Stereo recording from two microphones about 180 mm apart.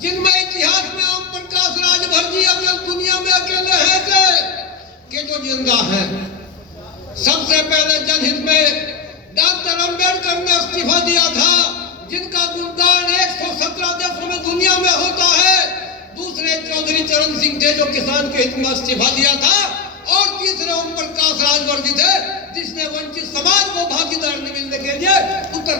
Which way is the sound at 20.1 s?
50° left (ahead or behind).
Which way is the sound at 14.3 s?
50° left (ahead or behind).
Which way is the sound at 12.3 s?
50° left (ahead or behind).